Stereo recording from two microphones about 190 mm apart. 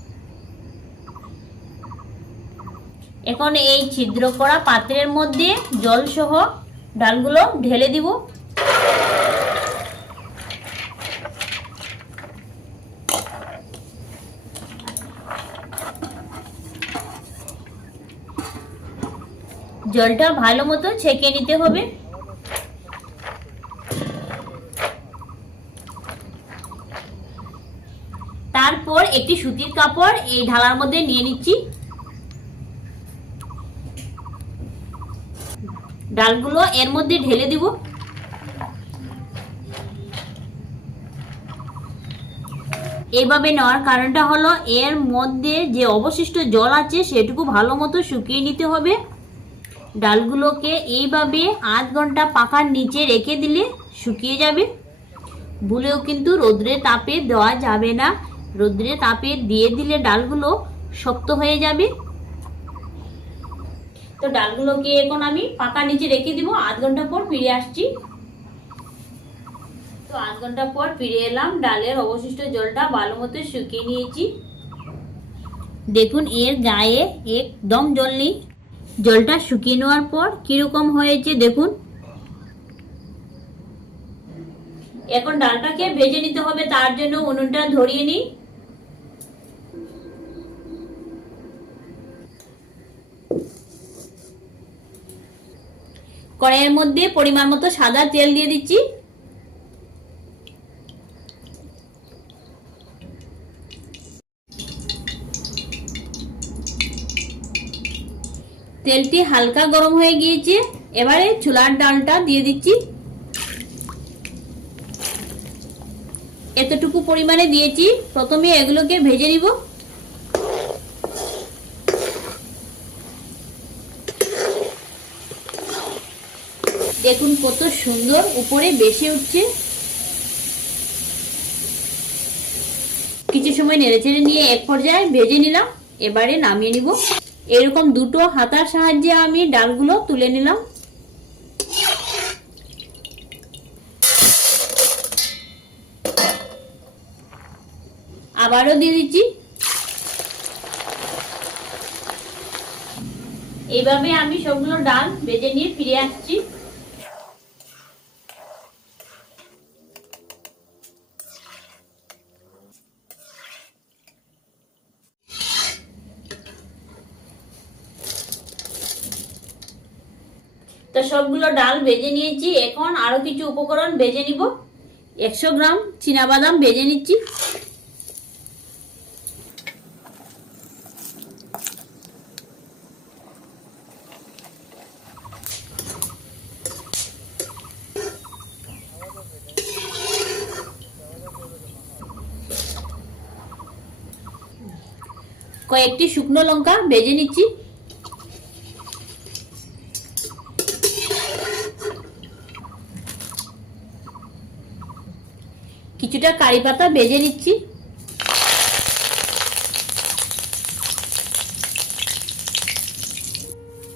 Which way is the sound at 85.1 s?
5° left (ahead or behind).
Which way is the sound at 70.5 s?
5° left (ahead or behind).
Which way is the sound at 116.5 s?
50° right (ahead or behind).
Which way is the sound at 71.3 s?
Centre (ahead or behind).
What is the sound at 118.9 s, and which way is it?
A woman's voice, 50° right (ahead or behind).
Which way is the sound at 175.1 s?
55° right (ahead or behind).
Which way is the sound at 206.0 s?
45° right (ahead or behind).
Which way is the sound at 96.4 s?
40° right (ahead or behind).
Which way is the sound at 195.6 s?
45° right (ahead or behind).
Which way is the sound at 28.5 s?
10° left (ahead or behind).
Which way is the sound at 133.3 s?
45° right (ahead or behind).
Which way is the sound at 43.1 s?
5° left (ahead or behind).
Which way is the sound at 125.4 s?
10° left (ahead or behind).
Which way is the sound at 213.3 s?
5° left (ahead or behind).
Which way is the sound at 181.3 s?
Centre (ahead or behind).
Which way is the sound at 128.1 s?
45° right (ahead or behind).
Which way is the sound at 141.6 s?
15° left (ahead or behind).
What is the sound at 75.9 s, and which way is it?
A woman's voice, 5° left (ahead or behind).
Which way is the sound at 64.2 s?
5° left (ahead or behind).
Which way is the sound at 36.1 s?
Centre (ahead or behind).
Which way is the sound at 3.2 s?
5° left (ahead or behind).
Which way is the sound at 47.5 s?
5° left (ahead or behind).